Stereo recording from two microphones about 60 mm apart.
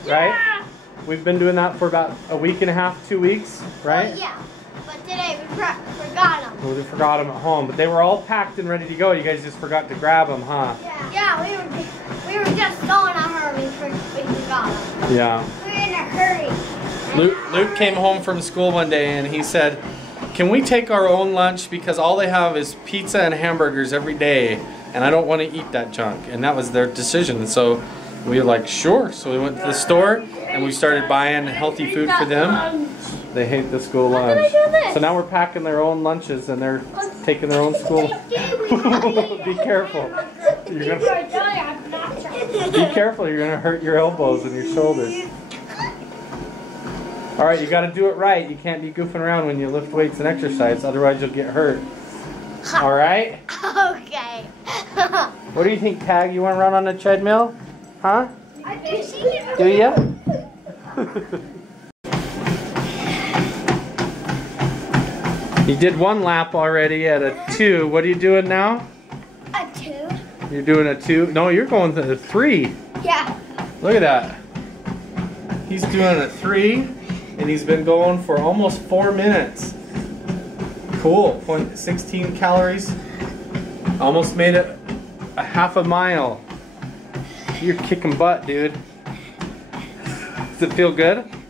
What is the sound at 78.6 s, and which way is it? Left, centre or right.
Speech, right.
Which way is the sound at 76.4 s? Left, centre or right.
Centre.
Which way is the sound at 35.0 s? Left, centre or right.
Left.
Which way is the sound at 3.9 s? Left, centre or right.
Left.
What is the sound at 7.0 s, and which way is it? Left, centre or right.
Speech, left.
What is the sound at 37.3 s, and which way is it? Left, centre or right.
Speech, left.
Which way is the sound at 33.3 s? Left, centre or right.
Left.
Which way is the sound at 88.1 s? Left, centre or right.
Left.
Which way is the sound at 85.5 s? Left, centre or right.
Centre.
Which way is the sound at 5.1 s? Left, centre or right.
Centre.